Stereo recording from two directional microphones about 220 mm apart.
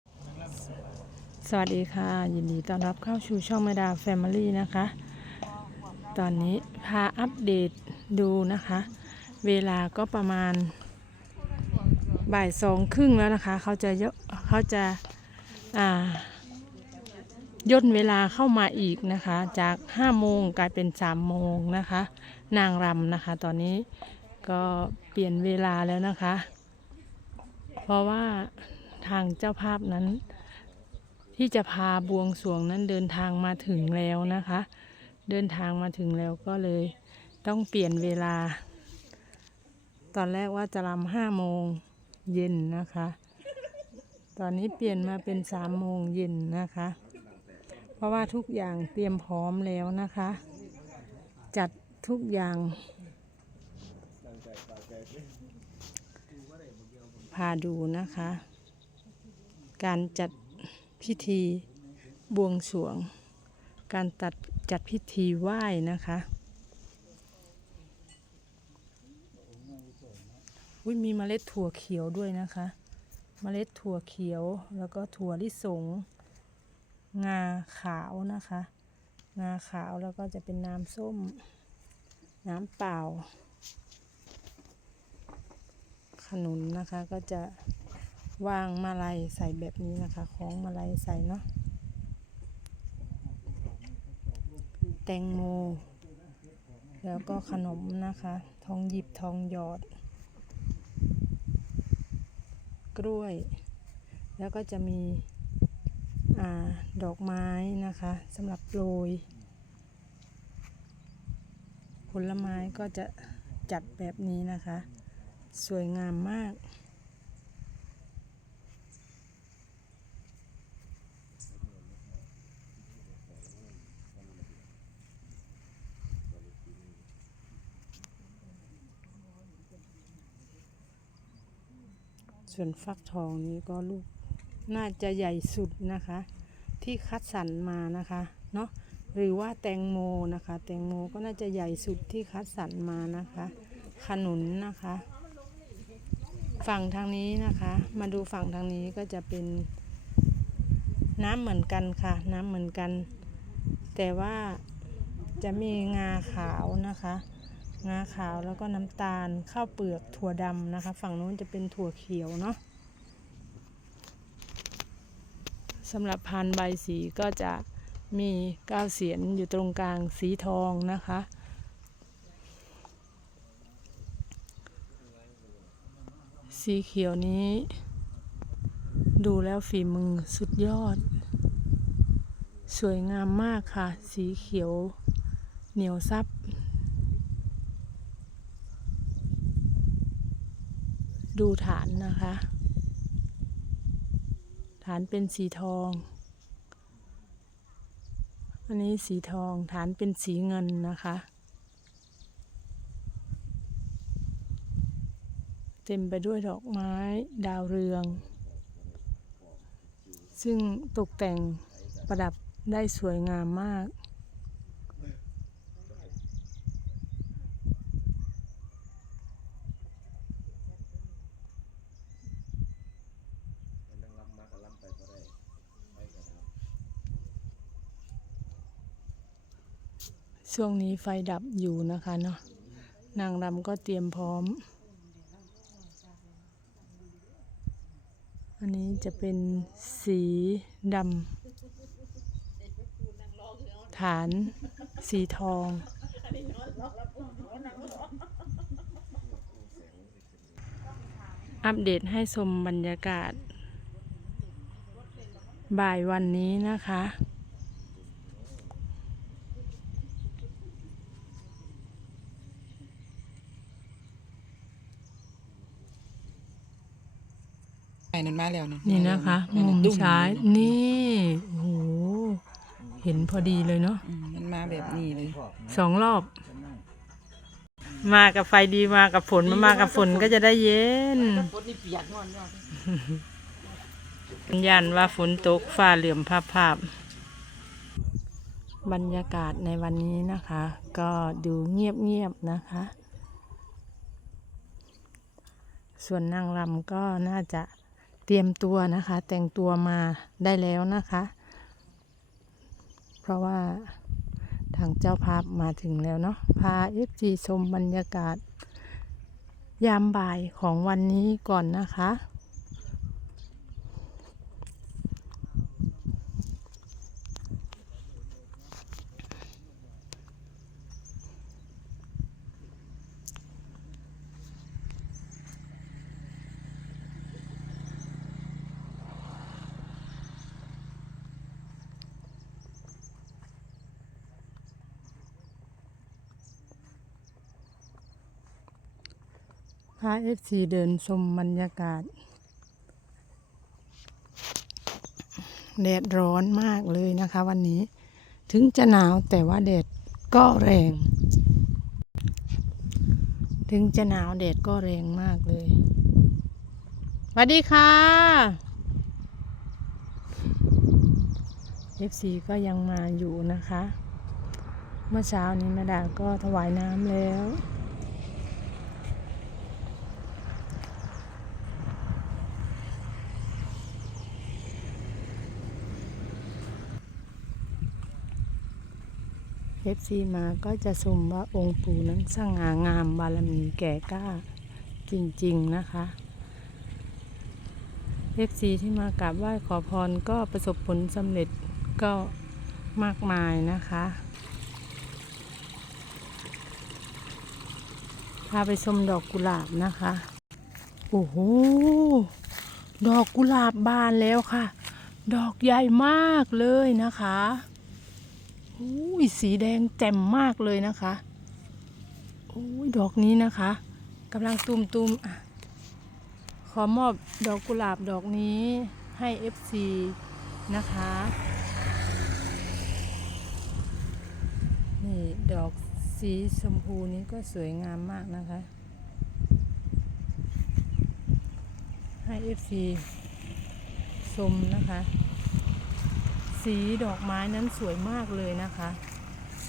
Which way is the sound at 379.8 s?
15° left (ahead or behind).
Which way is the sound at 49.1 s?
15° right (ahead or behind).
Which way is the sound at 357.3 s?
20° left (ahead or behind).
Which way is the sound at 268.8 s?
Centre (ahead or behind).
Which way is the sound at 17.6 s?
10° left (ahead or behind).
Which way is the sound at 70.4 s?
Centre (ahead or behind).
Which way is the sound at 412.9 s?
10° left (ahead or behind).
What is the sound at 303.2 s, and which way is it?
Speech, 15° left (ahead or behind).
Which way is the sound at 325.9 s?
45° right (ahead or behind).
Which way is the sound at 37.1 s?
5° left (ahead or behind).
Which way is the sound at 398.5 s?
10° left (ahead or behind).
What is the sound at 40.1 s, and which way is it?
A woman's voice, 5° left (ahead or behind).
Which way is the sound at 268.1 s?
45° right (ahead or behind).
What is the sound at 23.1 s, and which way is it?
Speech, 15° left (ahead or behind).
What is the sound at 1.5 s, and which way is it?
Speech, 10° left (ahead or behind).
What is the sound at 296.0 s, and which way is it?
Speech, 10° left (ahead or behind).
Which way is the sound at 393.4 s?
10° left (ahead or behind).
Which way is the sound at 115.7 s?
Centre (ahead or behind).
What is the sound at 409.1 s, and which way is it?
Speech, centre (ahead or behind).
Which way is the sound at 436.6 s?
5° left (ahead or behind).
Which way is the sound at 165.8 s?
Centre (ahead or behind).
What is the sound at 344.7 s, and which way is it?
Walk, centre (ahead or behind).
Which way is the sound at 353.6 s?
10° left (ahead or behind).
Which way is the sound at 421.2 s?
35° right (ahead or behind).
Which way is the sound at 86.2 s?
Centre (ahead or behind).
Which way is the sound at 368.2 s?
40° right (ahead or behind).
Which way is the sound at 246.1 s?
20° left (ahead or behind).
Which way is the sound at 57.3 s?
Centre (ahead or behind).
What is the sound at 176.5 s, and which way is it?
A woman's voice, centre (ahead or behind).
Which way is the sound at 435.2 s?
25° left (ahead or behind).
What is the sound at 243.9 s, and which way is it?
Speech, centre (ahead or behind).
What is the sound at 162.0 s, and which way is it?
Speech, centre (ahead or behind).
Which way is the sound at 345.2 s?
10° left (ahead or behind).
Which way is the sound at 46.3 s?
10° right (ahead or behind).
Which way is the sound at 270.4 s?
Centre (ahead or behind).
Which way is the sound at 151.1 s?
Centre (ahead or behind).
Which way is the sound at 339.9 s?
15° right (ahead or behind).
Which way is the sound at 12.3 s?
Centre (ahead or behind).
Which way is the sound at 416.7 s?
Centre (ahead or behind).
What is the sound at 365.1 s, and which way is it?
Speech, 15° left (ahead or behind).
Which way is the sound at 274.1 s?
45° right (ahead or behind).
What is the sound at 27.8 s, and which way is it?
Speech, 20° left (ahead or behind).